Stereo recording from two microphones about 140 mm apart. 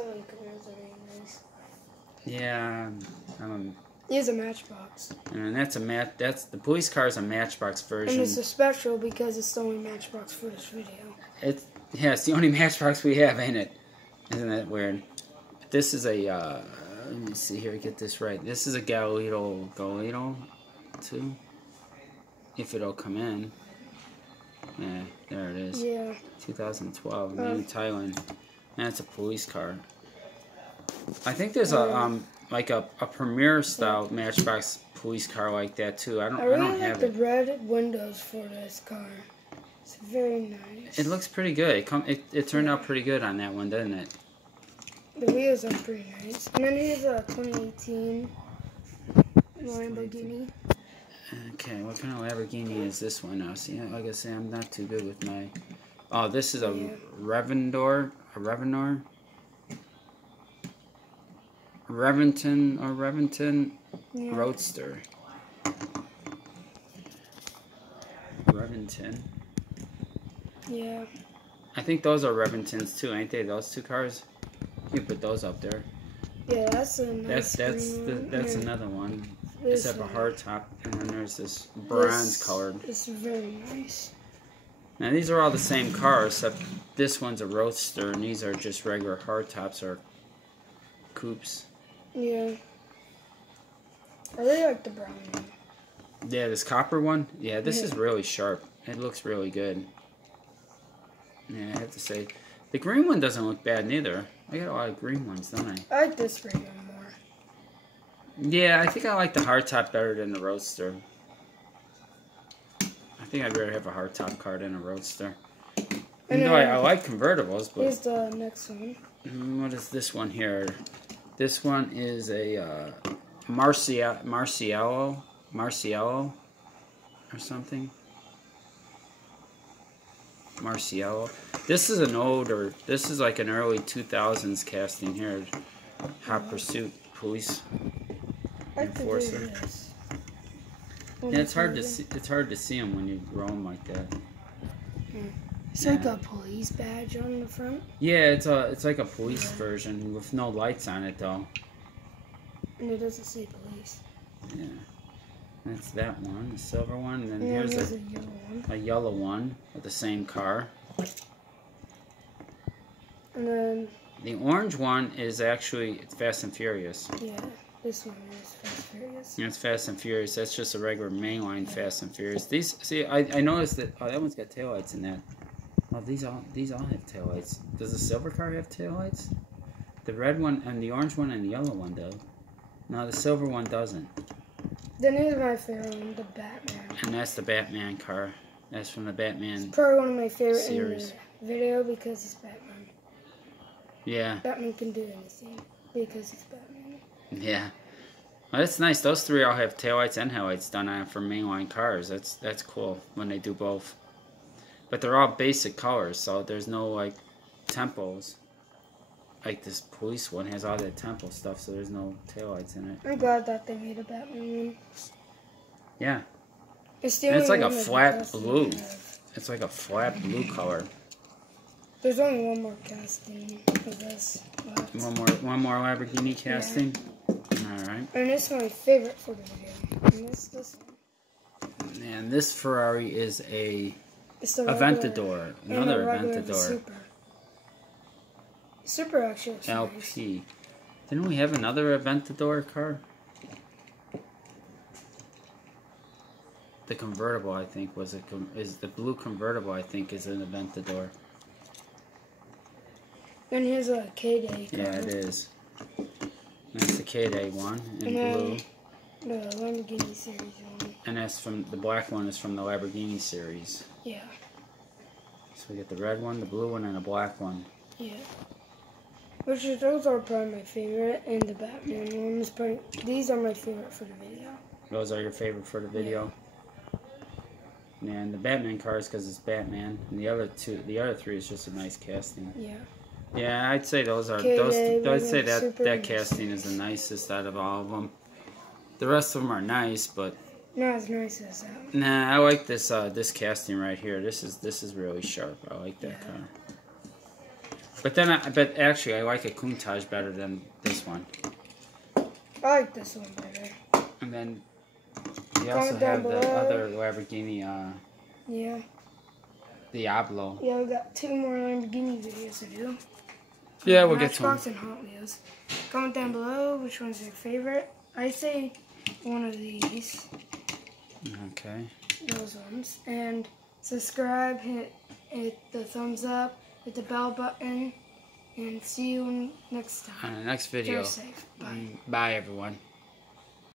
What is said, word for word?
My colors are really nice. Yeah, I don't. Here's a Matchbox. And that's a mat. That's the police car is a Matchbox version. And it's a special because it's the only Matchbox for this video. It's yeah, it's the only Matchbox we have, ain't it? Isn't that weird? This is a. Uh, let me see here. Get this right. This is a Galito Galito, too. If it'll come in. Yeah, there it is. Yeah. twenty twelve, made in Thailand. And it's a police car. I think there's a um like a, a Premier style Matchbox police car like that too. I don't I, really I don't like have the it. red windows for this car. It's very nice. It looks pretty good. It come it, it turned out pretty good on that one, doesn't it? The wheels are pretty nice. And then here's a twenty eighteen Lamborghini. Okay, what kind of Lamborghini is this one now? See, like I say, I'm not too good with my. Oh, this is a yeah. Revendor, a Revenor, Reventon or Reventon yeah. Roadster. Reventon. Yeah. I think those are Reventons too, ain't they? Those two cars. You put those up there. Yeah, that's a nice. That's that's the, that's yeah. another one. This it's have a hard top, and then there's this bronze this, colored. It's very nice. Now these are all the same cars, except this one's a Roadster, and these are just regular hard tops or coupes. Yeah. I really like the brown one. Yeah, this copper one. Yeah, this yeah. is really sharp. It looks really good. Yeah, I have to say, the green one doesn't look bad neither. I got a lot of green ones, don't I? I like this green one more. Yeah, I think I like the hardtop better than the Roadster. I think I'd rather have a hardtop car than a Roadster. Even though I, I like convertibles, but... Here's the next one. What is this one here? This one is a uh, Marcia, Marciello, Marciello, or something. Marciello. This is an older, this is like an early two thousands casting here. Hot Pursuit Police Enforcer. Yeah, it's hard to see. It's hard to see them when you roam like that. Hmm. It's yeah. like a police badge on the front. Yeah, it's a it's like a police yeah. version with no lights on it though. And it doesn't say police. Yeah, that's that one, the silver one. And then yeah, here's, here's a, a yellow one. A yellow one with the same car. And then the orange one is actually it's Fast and Furious. Yeah. This one is Fast and Furious. Yeah, it's Fast and Furious. That's just a regular mainline Fast and Furious. These, see, I, I noticed that. Oh, that one's got taillights in that. Oh, these all these all have taillights. Does the silver car have taillights? The red one and the orange one and the yellow one do. No, the silver one doesn't. Then is my favorite one, the Batman. And that's the Batman car. That's from the Batman It's probably one of my favorite series. in the video because it's Batman. Yeah. Batman can do anything because it's Batman. Yeah. Well, that's nice. Those three all have taillights and headlights done on for mainline cars. That's that's cool when they do both. But they're all basic colors, so there's no like tempos. Like this police one has all that tempo stuff, so there's no taillights in it. I'm glad that they made a Batman one. Yeah. It's, the it's like a flat blue. It's like a flat blue color. There's only one more casting for this. Left. One more, one more Lamborghini casting. Yeah. All right. And it's my favorite for the video. And this, this one. And this Ferrari is a it's the Aventador, another Aventador. Super. Super actually. L P. Nice. Didn't we have another Aventador car? The convertible, I think, was a is the blue convertible. I think is an Aventador. And here's a K-Day car. Yeah, it is. That's the K-Day one in and blue. The Lamborghini series one. And that's from the black one is from the Lamborghini series. Yeah. So we get the red one, the blue one, and the black one. Yeah. Which is, those are probably my favorite, and the Batman one is probably, these are my favorite for the video. Those are your favorite for the video. Yeah. And the Batman car is because it's Batman, and the other two, the other three is just a nice casting. Yeah. Yeah, I'd say those are K-Day, those. I'd say that that casting is the nicest out of all of them. The rest of them are nice, but not as nice as that. Nah, I like this uh, this casting right here. This is this is really sharp. I like that yeah. car. But then, I but actually, I like a Countach better than this one. I like this one better. And then you also have the other Lamborghini. Uh, yeah. Diablo. Yeah, we got two more Lamborghini videos to do. Yeah, we'll get to them. And Hot Wheels. Comment down below which one's your favorite. I say one of these. Okay. Those ones. And subscribe, hit, hit the thumbs up, hit the bell button, and see you next time. On the next video. Stay safe. Bye. Bye, everyone.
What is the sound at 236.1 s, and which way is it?
Speech, 10° left (ahead or behind).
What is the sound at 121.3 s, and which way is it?
Speech, 15° left (ahead or behind).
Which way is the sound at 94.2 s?
5° left (ahead or behind).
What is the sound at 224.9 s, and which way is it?
Speech, 15° left (ahead or behind).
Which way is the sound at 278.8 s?
25° right (ahead or behind).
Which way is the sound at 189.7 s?
20° right (ahead or behind).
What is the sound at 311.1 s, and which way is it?
Speech, 10° right (ahead or behind).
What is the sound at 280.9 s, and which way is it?
Speech, 15° right (ahead or behind).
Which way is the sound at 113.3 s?
5° left (ahead or behind).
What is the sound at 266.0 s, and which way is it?
Speech, 5° right (ahead or behind).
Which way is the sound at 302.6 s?
10° left (ahead or behind).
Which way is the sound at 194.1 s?
Centre (ahead or behind).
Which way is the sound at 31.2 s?
5° left (ahead or behind).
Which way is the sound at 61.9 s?
Centre (ahead or behind).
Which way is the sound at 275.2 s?
10° right (ahead or behind).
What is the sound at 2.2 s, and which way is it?
Speech, 5° left (ahead or behind).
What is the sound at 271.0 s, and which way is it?
Speech, 10° right (ahead or behind).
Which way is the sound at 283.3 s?
5° left (ahead or behind).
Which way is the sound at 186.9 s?
Centre (ahead or behind).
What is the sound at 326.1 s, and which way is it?
Speech, 25° right (ahead or behind).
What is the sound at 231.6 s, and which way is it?
Speech, 20° left (ahead or behind).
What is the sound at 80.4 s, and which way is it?
Speech, 5° right (ahead or behind).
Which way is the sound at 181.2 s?
25° right (ahead or behind).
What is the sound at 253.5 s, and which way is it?
Speech, centre (ahead or behind).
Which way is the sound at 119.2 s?
5° left (ahead or behind).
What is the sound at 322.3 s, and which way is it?
Speech, 10° right (ahead or behind).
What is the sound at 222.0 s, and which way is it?
Speech, 15° right (ahead or behind).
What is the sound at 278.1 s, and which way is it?
Speech, 15° right (ahead or behind).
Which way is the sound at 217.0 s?
5° right (ahead or behind).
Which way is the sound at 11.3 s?
5° right (ahead or behind).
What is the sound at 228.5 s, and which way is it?
Speech, 15° right (ahead or behind).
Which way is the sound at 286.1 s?
10° left (ahead or behind).